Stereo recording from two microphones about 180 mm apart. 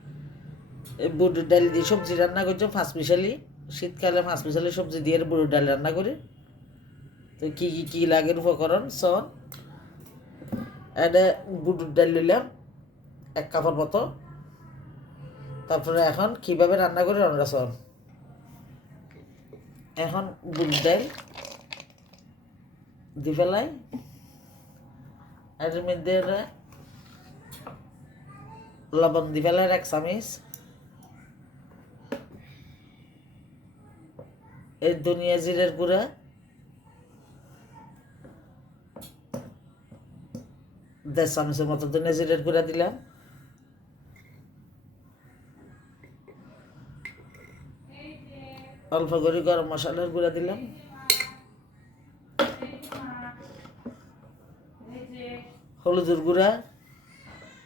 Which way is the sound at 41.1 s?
20° left (ahead or behind).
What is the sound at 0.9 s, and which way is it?
Speech, 20° left (ahead or behind).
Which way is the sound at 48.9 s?
25° left (ahead or behind).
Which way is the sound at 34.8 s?
20° left (ahead or behind).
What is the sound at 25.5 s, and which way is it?
Speech, 30° left (ahead or behind).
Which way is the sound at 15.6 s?
25° left (ahead or behind).